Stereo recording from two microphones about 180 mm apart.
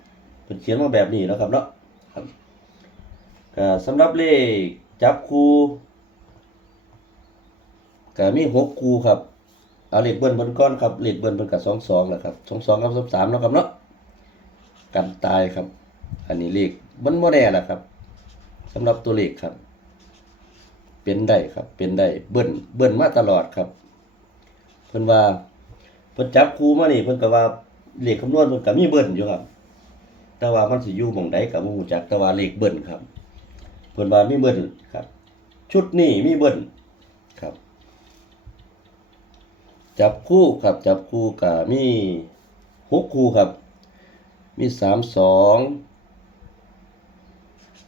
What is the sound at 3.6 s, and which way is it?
Speech, 70° left (ahead or behind).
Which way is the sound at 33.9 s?
65° left (ahead or behind).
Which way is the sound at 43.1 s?
65° left (ahead or behind).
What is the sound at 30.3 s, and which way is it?
Speech, 65° left (ahead or behind).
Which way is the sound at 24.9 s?
65° left (ahead or behind).